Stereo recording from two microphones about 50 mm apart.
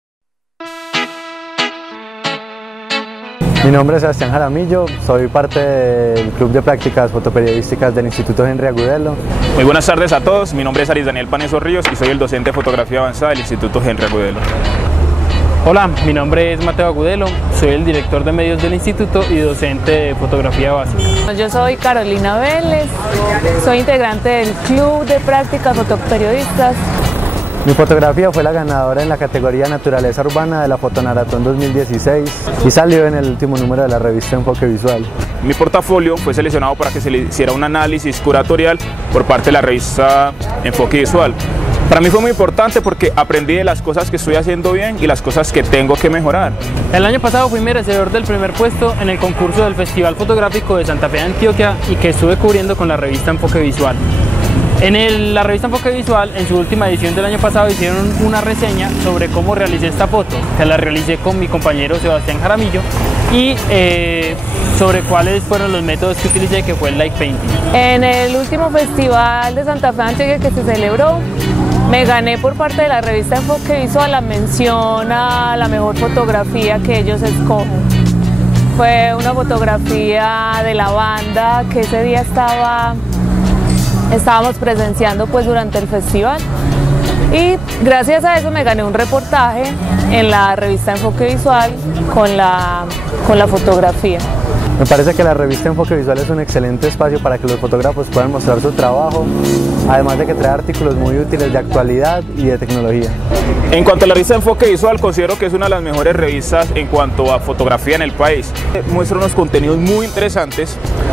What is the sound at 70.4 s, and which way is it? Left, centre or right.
Music, centre.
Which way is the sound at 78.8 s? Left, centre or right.
Right.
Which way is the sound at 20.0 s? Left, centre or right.
Centre.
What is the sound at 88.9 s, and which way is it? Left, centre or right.
Speech, centre.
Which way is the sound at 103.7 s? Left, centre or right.
Left.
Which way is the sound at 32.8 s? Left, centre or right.
Centre.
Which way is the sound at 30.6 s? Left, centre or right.
Centre.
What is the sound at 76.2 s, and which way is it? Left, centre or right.
Speech, centre.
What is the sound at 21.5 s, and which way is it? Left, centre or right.
Speech, centre.